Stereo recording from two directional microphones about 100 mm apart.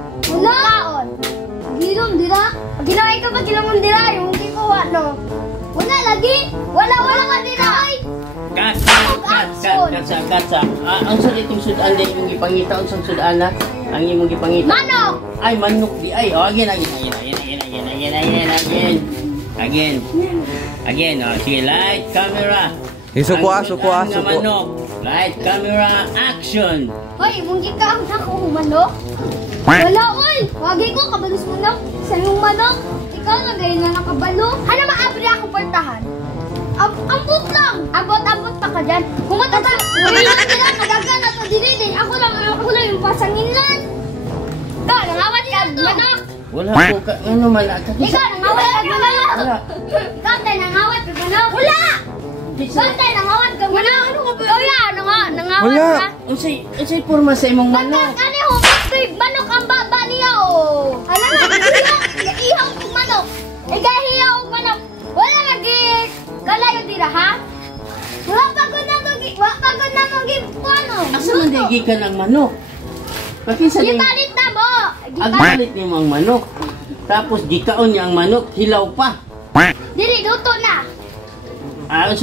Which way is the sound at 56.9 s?
35° right (ahead or behind).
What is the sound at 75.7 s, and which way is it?
Speech, 30° right (ahead or behind).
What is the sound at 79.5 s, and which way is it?
Quack, centre (ahead or behind).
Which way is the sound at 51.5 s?
20° right (ahead or behind).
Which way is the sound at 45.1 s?
5° right (ahead or behind).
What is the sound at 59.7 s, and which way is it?
A child's voice, 15° right (ahead or behind).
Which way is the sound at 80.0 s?
30° left (ahead or behind).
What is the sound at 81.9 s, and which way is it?
Speech, 25° right (ahead or behind).